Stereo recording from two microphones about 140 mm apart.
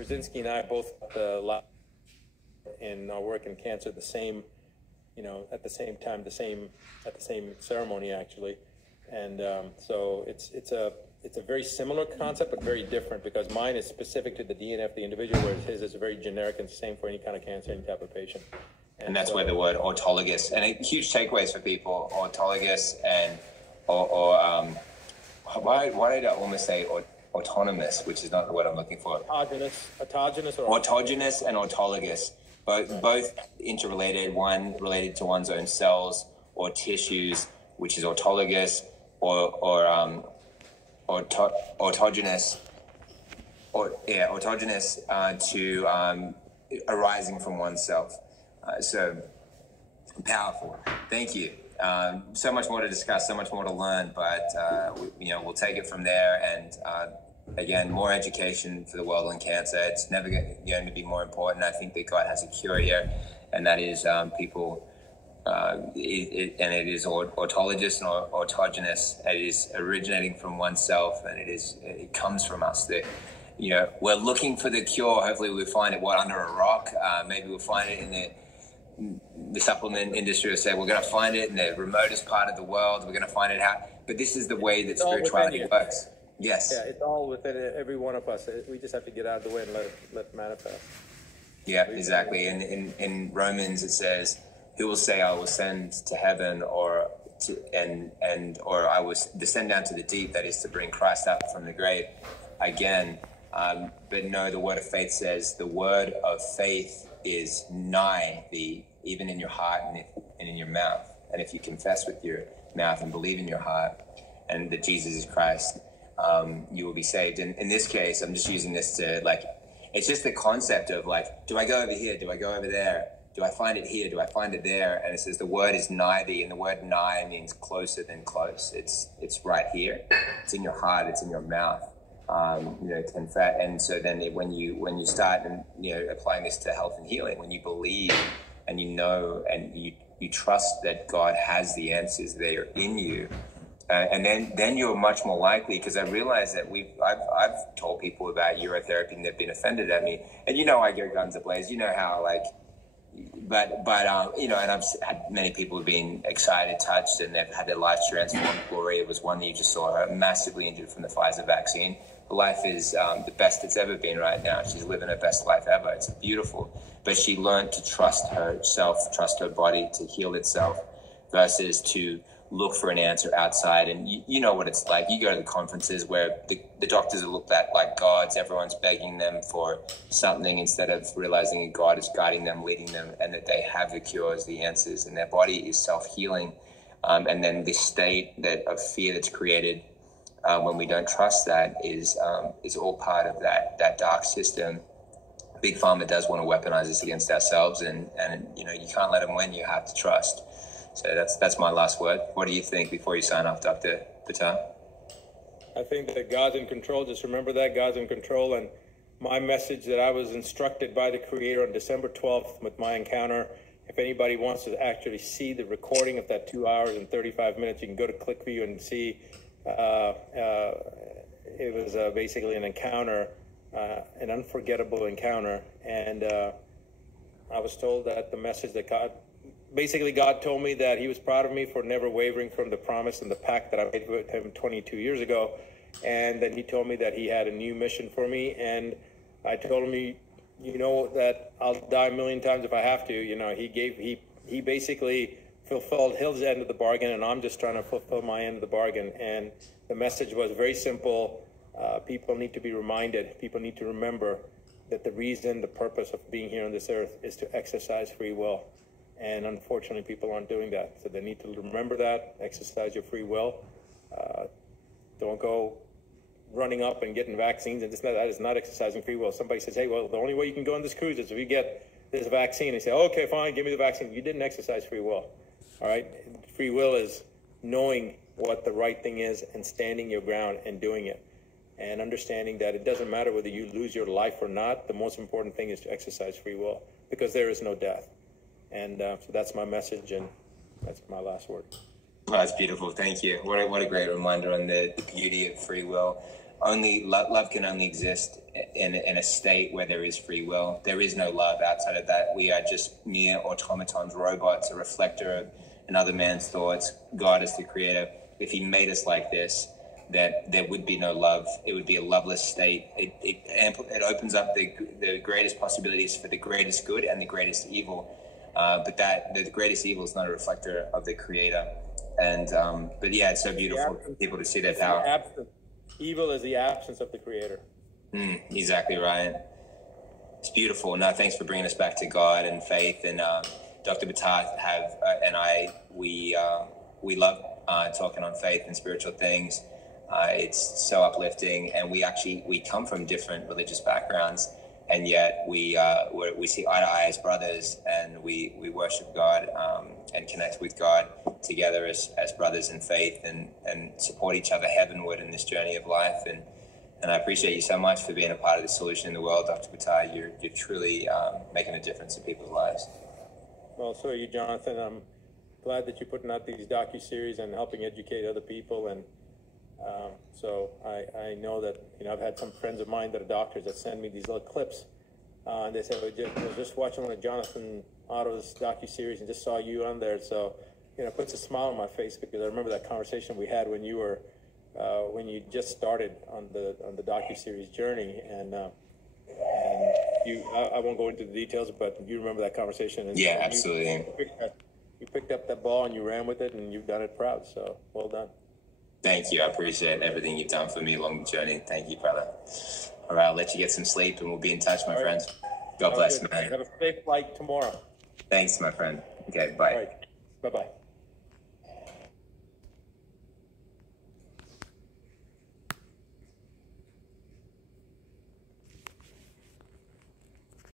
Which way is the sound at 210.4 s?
60° left (ahead or behind).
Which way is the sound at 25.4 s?
35° left (ahead or behind).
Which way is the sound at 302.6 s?
20° right (ahead or behind).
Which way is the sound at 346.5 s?
65° left (ahead or behind).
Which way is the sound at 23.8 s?
25° left (ahead or behind).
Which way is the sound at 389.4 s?
65° left (ahead or behind).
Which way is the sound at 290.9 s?
45° left (ahead or behind).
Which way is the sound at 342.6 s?
30° left (ahead or behind).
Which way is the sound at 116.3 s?
25° left (ahead or behind).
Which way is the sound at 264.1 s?
70° left (ahead or behind).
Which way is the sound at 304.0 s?
30° left (ahead or behind).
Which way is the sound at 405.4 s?
30° left (ahead or behind).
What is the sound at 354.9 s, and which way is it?
Speech, 30° left (ahead or behind).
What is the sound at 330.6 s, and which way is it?
Speech, 30° left (ahead or behind).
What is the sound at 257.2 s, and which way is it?
A man's voice, 60° left (ahead or behind).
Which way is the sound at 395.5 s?
30° left (ahead or behind).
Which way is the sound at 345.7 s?
30° left (ahead or behind).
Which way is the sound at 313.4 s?
30° left (ahead or behind).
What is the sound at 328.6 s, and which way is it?
Speech, 35° left (ahead or behind).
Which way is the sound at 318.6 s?
30° left (ahead or behind).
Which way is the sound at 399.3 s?
30° left (ahead or behind).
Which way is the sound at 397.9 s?
30° left (ahead or behind).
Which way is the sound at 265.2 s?
65° left (ahead or behind).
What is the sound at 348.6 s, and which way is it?
Speech, 25° left (ahead or behind).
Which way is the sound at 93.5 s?
20° left (ahead or behind).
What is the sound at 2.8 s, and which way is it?
Speech, 25° left (ahead or behind).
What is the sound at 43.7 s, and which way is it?
Speech, 20° left (ahead or behind).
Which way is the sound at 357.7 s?
30° left (ahead or behind).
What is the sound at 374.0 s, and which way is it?
Speech, 30° left (ahead or behind).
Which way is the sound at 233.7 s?
65° left (ahead or behind).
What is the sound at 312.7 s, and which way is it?
A man's voice, 20° right (ahead or behind).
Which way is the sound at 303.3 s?
30° left (ahead or behind).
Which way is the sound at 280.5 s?
75° left (ahead or behind).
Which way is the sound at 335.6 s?
20° right (ahead or behind).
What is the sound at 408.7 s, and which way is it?
A man's voice, 25° left (ahead or behind).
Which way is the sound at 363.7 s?
30° left (ahead or behind).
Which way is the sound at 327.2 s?
35° left (ahead or behind).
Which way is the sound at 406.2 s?
30° left (ahead or behind).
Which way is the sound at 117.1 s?
20° left (ahead or behind).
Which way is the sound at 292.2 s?
25° left (ahead or behind).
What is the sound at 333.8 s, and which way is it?
Speech, 30° left (ahead or behind).